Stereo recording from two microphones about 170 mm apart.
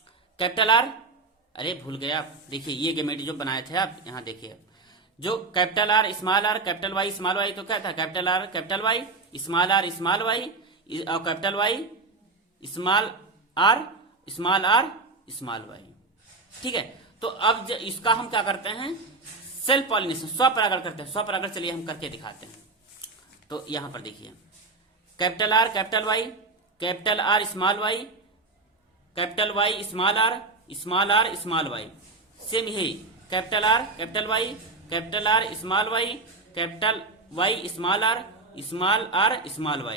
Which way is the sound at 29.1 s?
30° left (ahead or behind).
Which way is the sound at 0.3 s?
30° left (ahead or behind).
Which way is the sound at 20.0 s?
30° left (ahead or behind).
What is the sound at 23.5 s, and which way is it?
A woman's voice, 25° left (ahead or behind).